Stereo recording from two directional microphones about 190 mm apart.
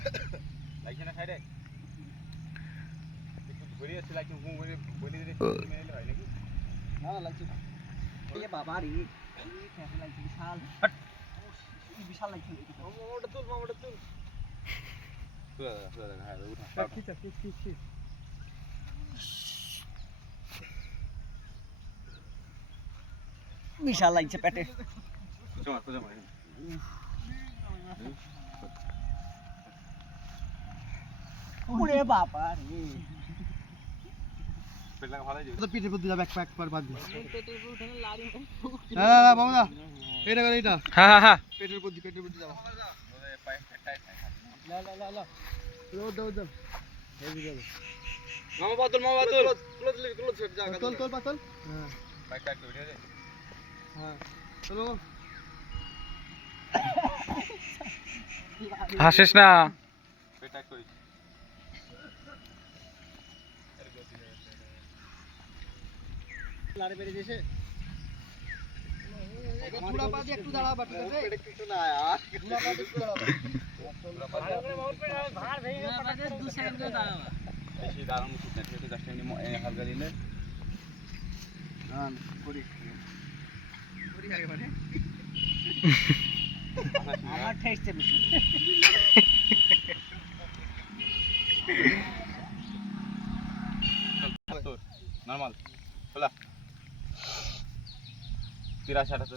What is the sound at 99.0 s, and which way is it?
Speech, 25° right (ahead or behind).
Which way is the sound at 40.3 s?
55° right (ahead or behind).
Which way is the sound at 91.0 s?
55° right (ahead or behind).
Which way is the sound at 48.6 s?
60° right (ahead or behind).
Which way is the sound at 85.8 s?
5° right (ahead or behind).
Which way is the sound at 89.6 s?
85° right.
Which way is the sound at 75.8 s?
70° right (ahead or behind).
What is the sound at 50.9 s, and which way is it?
Speech, 25° left (ahead or behind).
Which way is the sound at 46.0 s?
30° left (ahead or behind).